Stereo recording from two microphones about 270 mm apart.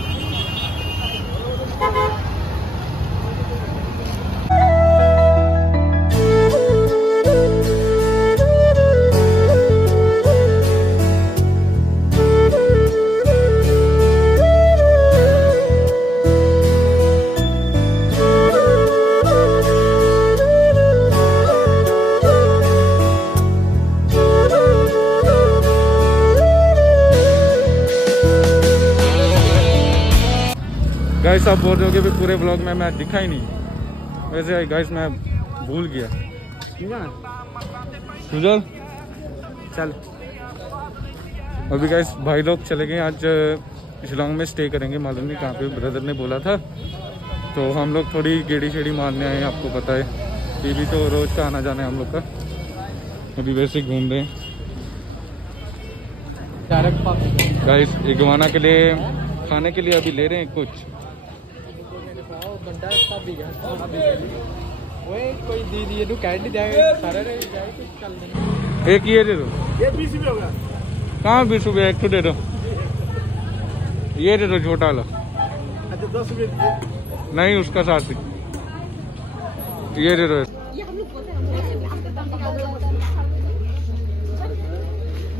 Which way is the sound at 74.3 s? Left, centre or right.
Centre.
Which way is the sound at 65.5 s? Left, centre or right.
Centre.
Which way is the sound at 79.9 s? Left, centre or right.
Centre.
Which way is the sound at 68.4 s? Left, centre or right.
Centre.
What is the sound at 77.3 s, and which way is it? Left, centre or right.
Speech, centre.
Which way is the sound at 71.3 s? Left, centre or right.
Centre.